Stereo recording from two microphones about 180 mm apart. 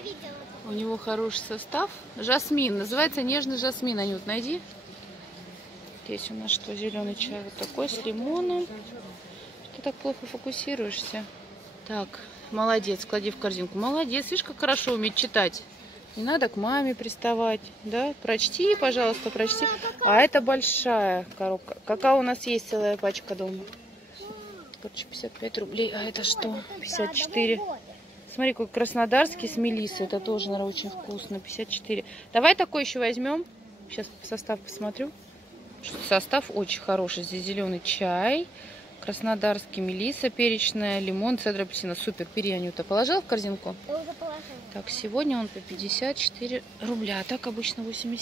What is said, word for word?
У него хороший состав. Жасмин. Называется нежный жасмин. Анют, найди. Здесь у нас что? Зеленый чай вот такой с лимоном. Ты так плохо фокусируешься. Так, молодец. Клади в корзинку. Молодец. Видишь, как хорошо уметь читать. Не надо к маме приставать. Да? Прочти, пожалуйста, прочти. А это большая коробка. Какая у нас есть целая пачка дома. Короче, пятьдесят пять рублей. А это что? пятьдесят четыре. Смотри, какой краснодарский с мелиссой. Это тоже, наверное, очень вкусно. пятьдесят четыре. Давай такой еще возьмем. Сейчас состав посмотрю. Состав очень хороший. Здесь зеленый чай, краснодарский мелисса перечная, лимон, цедра апельсина. Супер. Бери, Анюта. Положила в корзинку? Я уже положила. Так, сегодня он по пятьдесят четыре рубля. А так обычно восемьдесят.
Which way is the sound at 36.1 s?
5° left (ahead or behind).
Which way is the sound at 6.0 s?
10° left (ahead or behind).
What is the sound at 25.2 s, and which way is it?
A woman's voice, 25° left (ahead or behind).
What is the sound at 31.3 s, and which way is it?
Speech, 10° left (ahead or behind).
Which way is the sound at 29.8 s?
25° left (ahead or behind).